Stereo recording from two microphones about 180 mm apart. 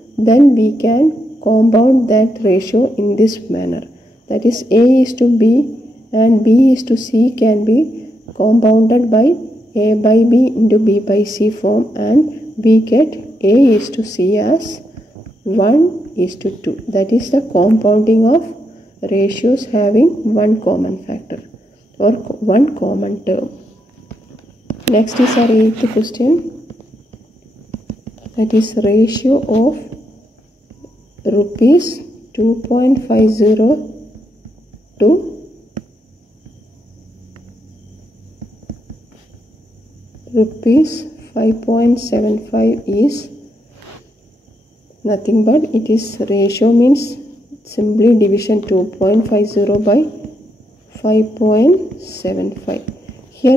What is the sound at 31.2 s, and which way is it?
Speech, 65° left (ahead or behind).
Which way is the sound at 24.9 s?
40° left (ahead or behind).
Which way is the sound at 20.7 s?
40° left (ahead or behind).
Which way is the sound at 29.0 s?
20° left (ahead or behind).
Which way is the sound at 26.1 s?
20° left (ahead or behind).